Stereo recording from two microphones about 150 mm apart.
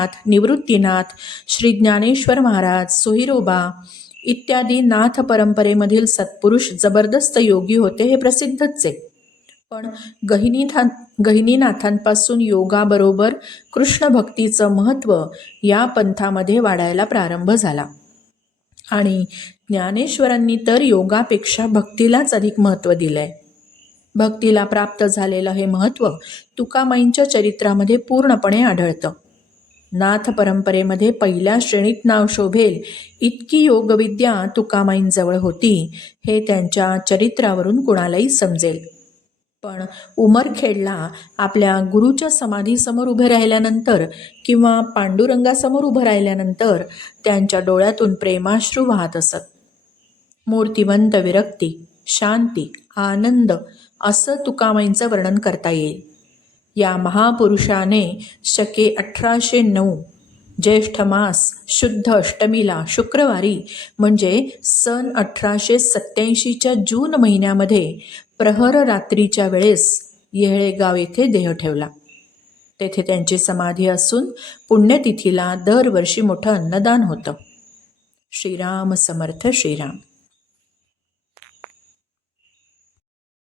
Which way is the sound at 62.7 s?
30° left (ahead or behind).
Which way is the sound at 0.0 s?
30° left (ahead or behind).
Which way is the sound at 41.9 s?
35° left (ahead or behind).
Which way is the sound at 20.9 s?
30° left (ahead or behind).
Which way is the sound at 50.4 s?
30° left (ahead or behind).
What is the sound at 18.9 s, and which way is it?
A woman's voice, 30° left (ahead or behind).